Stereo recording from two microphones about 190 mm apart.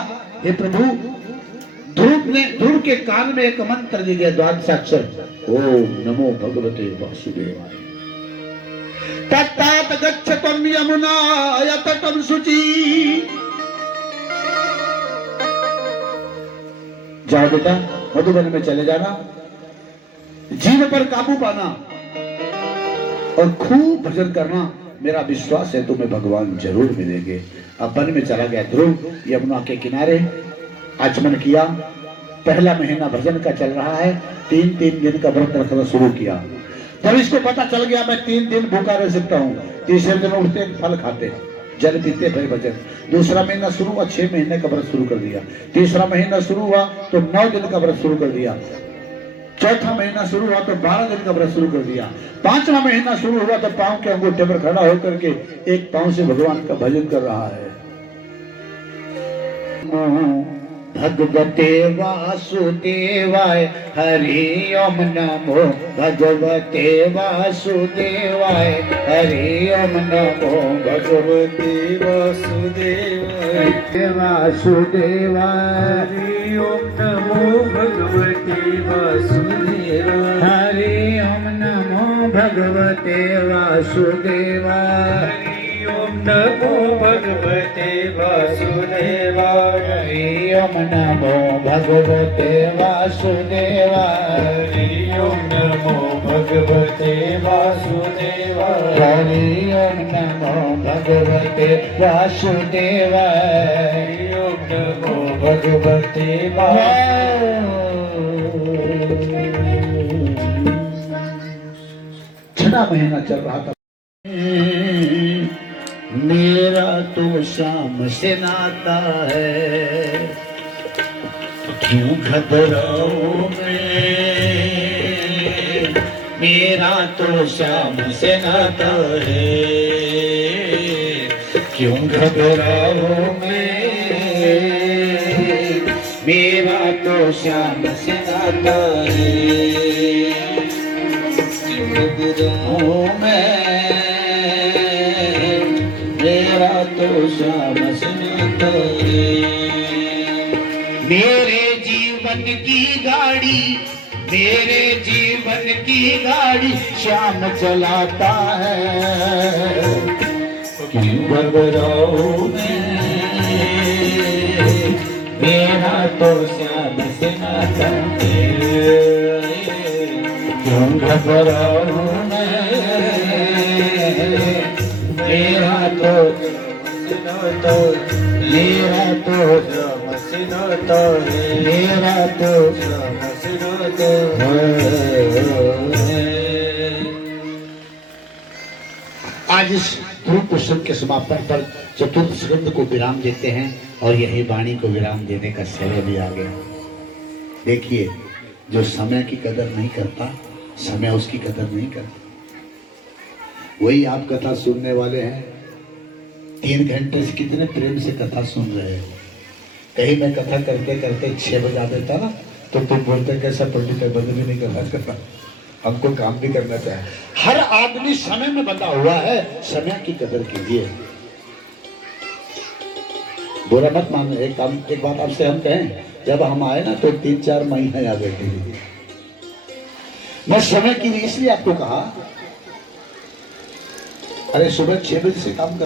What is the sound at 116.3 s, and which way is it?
Music, 40° right (ahead or behind).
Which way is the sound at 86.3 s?
45° left (ahead or behind).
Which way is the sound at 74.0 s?
25° left (ahead or behind).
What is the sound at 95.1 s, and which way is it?
Music, 30° left (ahead or behind).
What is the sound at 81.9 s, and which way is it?
Mantra, 65° left (ahead or behind).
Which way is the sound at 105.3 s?
30° left (ahead or behind).